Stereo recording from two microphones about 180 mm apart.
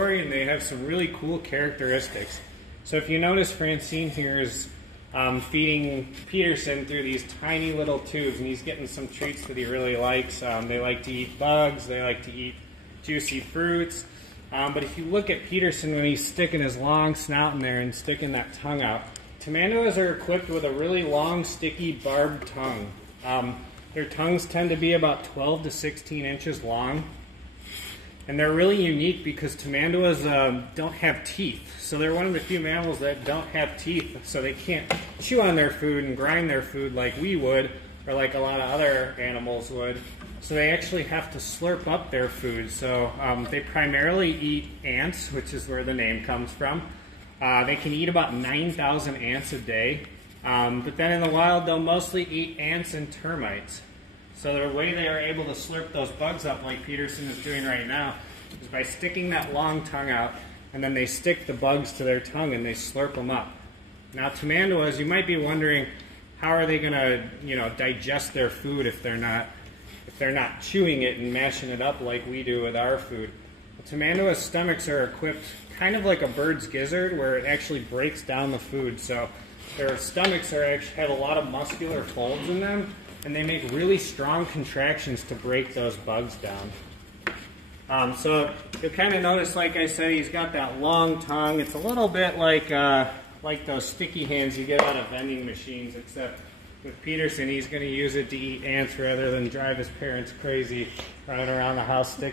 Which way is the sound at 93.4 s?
20° left (ahead or behind).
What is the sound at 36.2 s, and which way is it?
Speech, 65° left (ahead or behind).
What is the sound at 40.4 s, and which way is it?
Speech, 60° left (ahead or behind).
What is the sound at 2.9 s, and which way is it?
Speech, 40° left (ahead or behind).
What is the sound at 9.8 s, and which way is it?
Speech, 45° left (ahead or behind).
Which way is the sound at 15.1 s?
35° left (ahead or behind).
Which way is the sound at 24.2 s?
60° left (ahead or behind).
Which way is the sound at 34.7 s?
50° left (ahead or behind).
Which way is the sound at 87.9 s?
60° left (ahead or behind).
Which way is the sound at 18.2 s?
30° left (ahead or behind).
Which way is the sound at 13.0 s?
55° left (ahead or behind).